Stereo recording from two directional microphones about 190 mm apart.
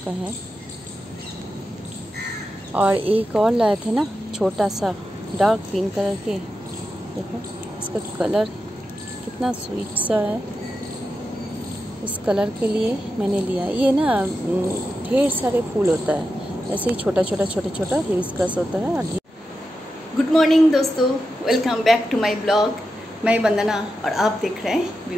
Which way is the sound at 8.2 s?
5° right (ahead or behind).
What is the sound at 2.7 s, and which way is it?
A woman's voice, 10° right (ahead or behind).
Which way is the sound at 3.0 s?
30° right (ahead or behind).